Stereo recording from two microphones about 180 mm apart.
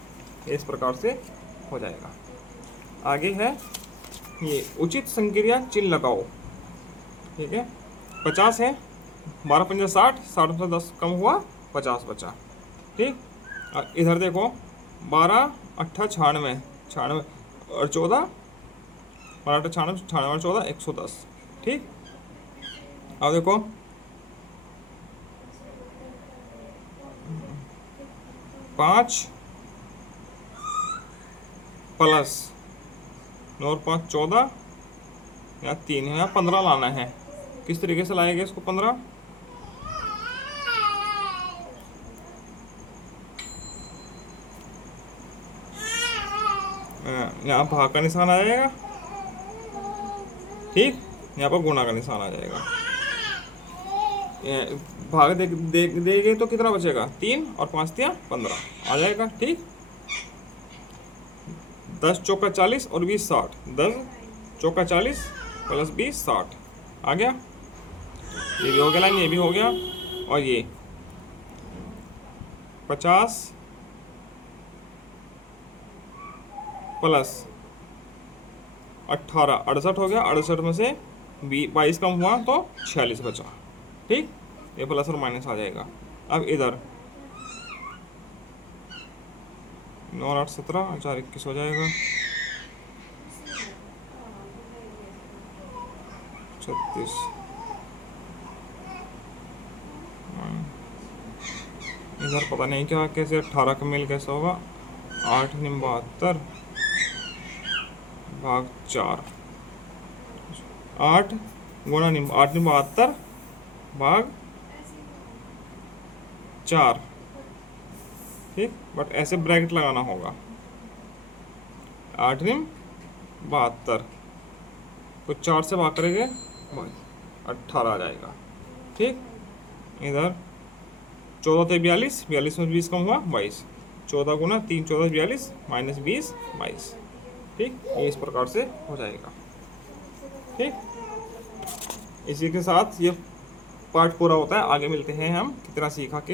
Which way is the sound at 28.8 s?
35° left (ahead or behind).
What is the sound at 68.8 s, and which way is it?
Speech, 35° left (ahead or behind).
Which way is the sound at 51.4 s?
40° left (ahead or behind).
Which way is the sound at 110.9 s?
45° left (ahead or behind).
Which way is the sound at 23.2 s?
35° left (ahead or behind).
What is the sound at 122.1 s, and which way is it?
Speech, 30° left (ahead or behind).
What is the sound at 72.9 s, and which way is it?
Speech, 35° left (ahead or behind).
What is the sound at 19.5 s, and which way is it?
Speech, 30° left (ahead or behind).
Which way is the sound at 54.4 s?
25° left (ahead or behind).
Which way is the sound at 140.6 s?
25° left (ahead or behind).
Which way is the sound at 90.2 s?
40° left (ahead or behind).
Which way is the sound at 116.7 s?
40° left (ahead or behind).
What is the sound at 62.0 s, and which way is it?
Speech, 35° left (ahead or behind).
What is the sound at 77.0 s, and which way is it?
A man's voice, 35° left (ahead or behind).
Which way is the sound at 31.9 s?
35° left (ahead or behind).